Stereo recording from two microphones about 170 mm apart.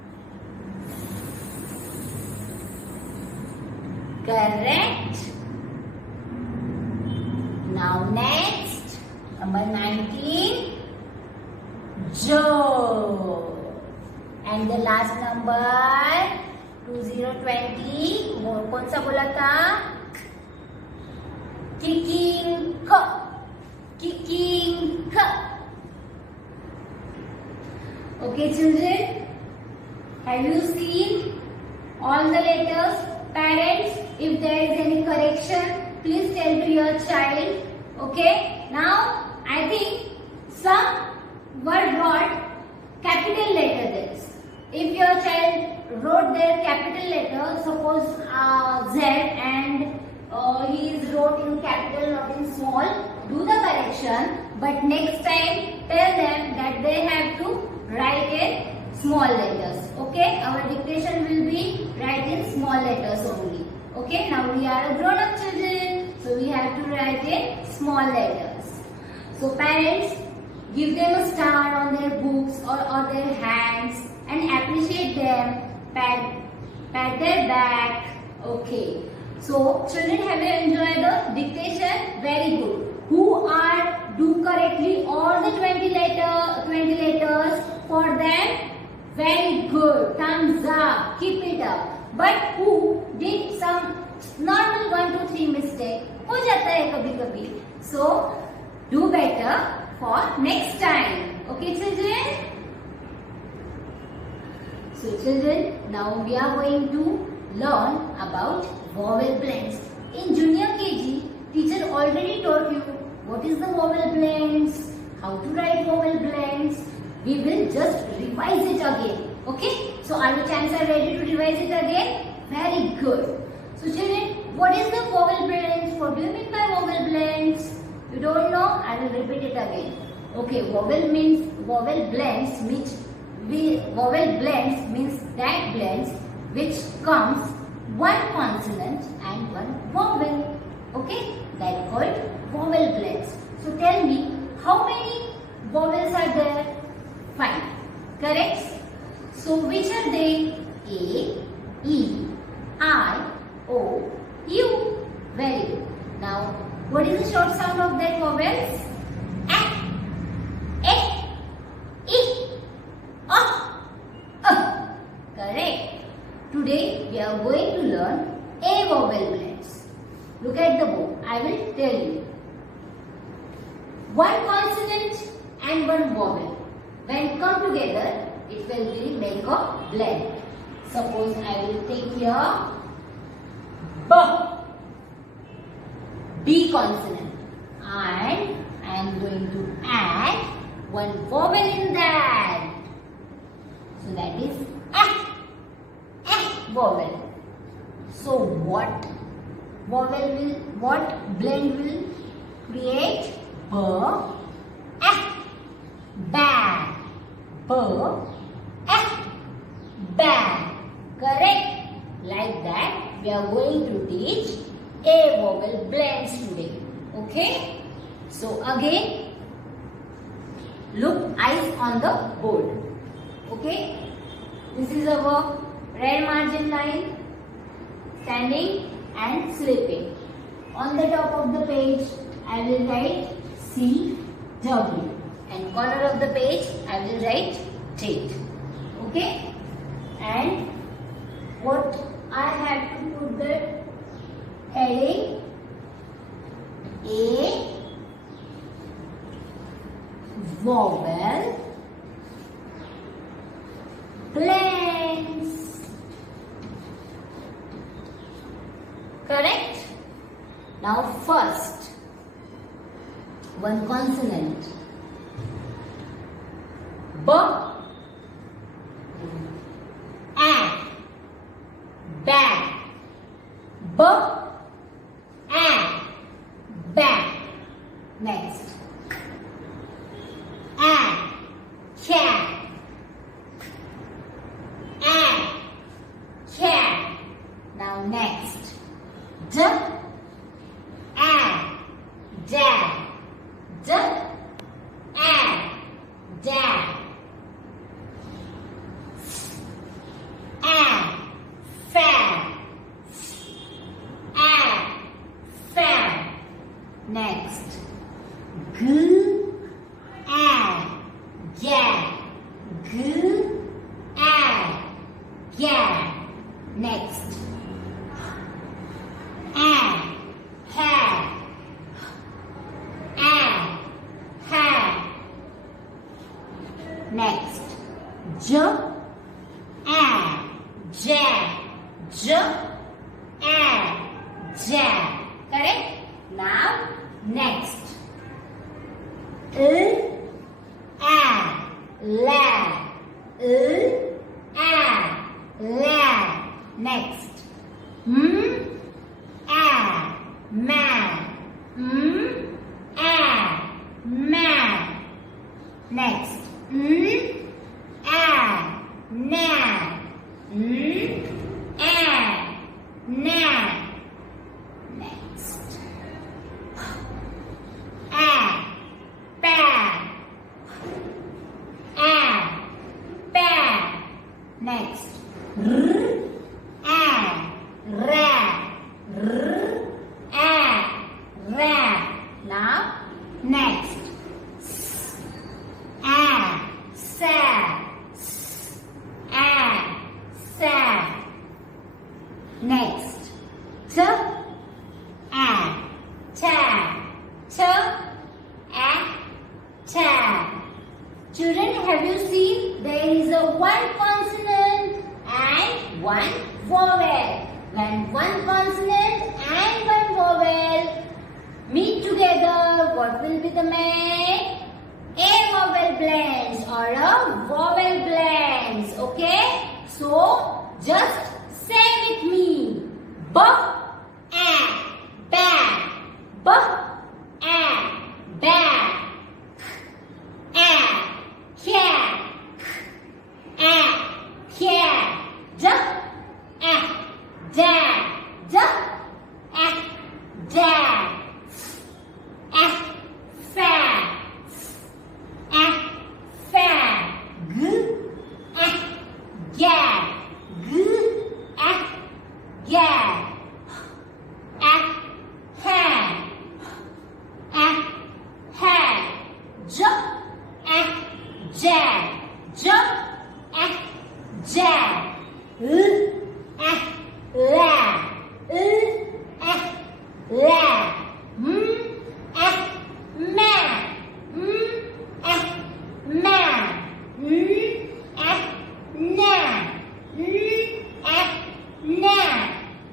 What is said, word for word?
Correct. Now next, number nineteen, Joe. And the last number two zero twenty, कौन सा बोला था? Kicking, kicking. Okay, children, have you seen all the letters? Parents, if there is any correction, please tell to your child. Okay, now I think some word got capital letter there. If your child wrote their capital letter, suppose uh, Z, and uh, he is wrote in capital, not in small, do the correction. But next time, tell them that they have to write in small letters. Okay, our dictation will be write in small letters only. Okay, now we are a grown-up children, so we have to write in small letters. So parents, give them a star on their books or on their hands and appreciate them. Pat, pat their back. Okay. So children, have you enjoyed the dictation? Very good. Who are do correctly all the twenty letter twenty letters for them? Very good. Thumbs up. Keep it up. But who did some normal one two three mistake? हो जाता है कभी कभी. So do better for next time. Okay, children? So children, now we are going to learn about vowel blends. In junior K G, teacher already taught you what is the vowel blends, how to write vowel blends. We will just revise it again. Okay? So are you children ready to revise it again? Very good. So children, what is the vowel blends? What do you mean by vowel blends? You don't know? I will repeat it again. Okay, vowel means vowel blends means we vowel blends means that blends which comes one consonant and one vowel. Okay, that called vowel blends. So tell me, how many vowels are there? Five. Correct? So which are they? A, E, I, O, U. Very good. Now, what is the short sound of that vowels? A, E, I, O, U. Correct. Today we are going to learn A vowel blends. Look at the book. I will tell you. One consonant and one vowel. When come together, it will be make a blend. Suppose I will take here B, B consonant, and I am going to add one vowel in that. So that is A, A vowel. So what vowel will, what blend will create? B, A, ba, B, A, ba. Correct? Like that, we are going to teach A vowel blends today. Okay? So again, look eyes on the board. Okay? This is our red margin line, standing and sleeping. On the top of the page, I will write C, W. And corner of the page, I will write date. Okay? And what I have to put the heading A vowel blends. Correct? Now first, one consonant. B, A, bag. B, A, bag. Next. A, cat. A, cat. Now next. D, A, dad. D, A, dad. S, A, fan. S, A, fan. Next. G, A, gag. G, A, gag. Next. A, hat. A, hat. Next. J, A, jag. J, A, jag. Correct? Now, next. L, A, lad. L, A, lad. Next. M, A, man. M, A, man. Next. N, A, nan. N, A, nan. Next. A, bad. A, bad. Next. R, A, rat. R, A, rat. Now, next. S, A, sad. S, A, sad. Next. T, A, tab. T, A, tab. Children, have you seen there is a one consonant and one vowel. When one consonant and one vowel meet together, what will be the make? A vowel blends or a vowel blends. Okay? So, just say with me. B, A, bag. B, A, bag. A, cat. A, cat. D, A, dad. D, A, dad. F, fan. F, fan. G, A, gag. G, A, gag. A, hand. A, hand. J, A, jag. J, A, jag. L, A, lad. L, A, lad. M, A, man. M, A, man. N, A, nan. N, A, nan.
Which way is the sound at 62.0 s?
Centre (ahead or behind).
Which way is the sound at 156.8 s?
Centre (ahead or behind).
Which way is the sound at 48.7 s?
Centre (ahead or behind).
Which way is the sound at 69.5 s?
Centre (ahead or behind).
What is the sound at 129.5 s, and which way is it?
A woman's voice, centre (ahead or behind).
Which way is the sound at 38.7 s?
Centre (ahead or behind).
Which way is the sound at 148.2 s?
Centre (ahead or behind).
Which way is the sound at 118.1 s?
Centre (ahead or behind).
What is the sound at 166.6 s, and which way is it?
A woman's voice, centre (ahead or behind).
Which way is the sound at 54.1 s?
Centre (ahead or behind).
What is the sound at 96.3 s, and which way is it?
A woman's voice, centre (ahead or behind).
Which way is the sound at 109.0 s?
20° right (ahead or behind).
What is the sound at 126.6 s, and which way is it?
A woman's voice, centre (ahead or behind).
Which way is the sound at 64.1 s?
Centre (ahead or behind).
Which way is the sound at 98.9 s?
Centre (ahead or behind).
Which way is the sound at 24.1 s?
Centre (ahead or behind).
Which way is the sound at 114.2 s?
Centre (ahead or behind).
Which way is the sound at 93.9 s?
Centre (ahead or behind).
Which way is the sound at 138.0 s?
Centre (ahead or behind).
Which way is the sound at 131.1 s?
Centre (ahead or behind).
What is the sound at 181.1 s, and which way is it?
A woman's voice, centre (ahead or behind).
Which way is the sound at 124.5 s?
Centre (ahead or behind).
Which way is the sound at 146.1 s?
Centre (ahead or behind).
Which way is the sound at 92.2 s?
Centre (ahead or behind).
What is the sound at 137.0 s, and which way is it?
A woman's voice, centre (ahead or behind).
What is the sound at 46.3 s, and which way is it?
A man's voice, centre (ahead or behind).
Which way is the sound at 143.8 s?
Centre (ahead or behind).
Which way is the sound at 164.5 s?
Centre (ahead or behind).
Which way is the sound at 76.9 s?
Centre (ahead or behind).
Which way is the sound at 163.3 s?
Centre (ahead or behind).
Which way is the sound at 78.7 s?
Centre (ahead or behind).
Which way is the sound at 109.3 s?
Centre (ahead or behind).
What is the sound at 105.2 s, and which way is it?
A woman's voice, centre (ahead or behind).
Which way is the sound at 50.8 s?
Centre (ahead or behind).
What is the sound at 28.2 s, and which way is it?
A woman's voice, centre (ahead or behind).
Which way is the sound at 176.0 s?
Centre (ahead or behind).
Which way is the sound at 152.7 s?
Centre (ahead or behind).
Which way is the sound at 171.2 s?
Centre (ahead or behind).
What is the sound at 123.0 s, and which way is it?
A woman's voice, centre (ahead or behind).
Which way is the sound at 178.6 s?
Centre (ahead or behind).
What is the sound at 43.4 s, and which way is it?
A woman's voice, centre (ahead or behind).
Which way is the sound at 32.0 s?
Centre (ahead or behind).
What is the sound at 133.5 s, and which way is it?
A woman's voice, centre (ahead or behind).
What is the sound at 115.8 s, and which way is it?
A woman's voice, centre (ahead or behind).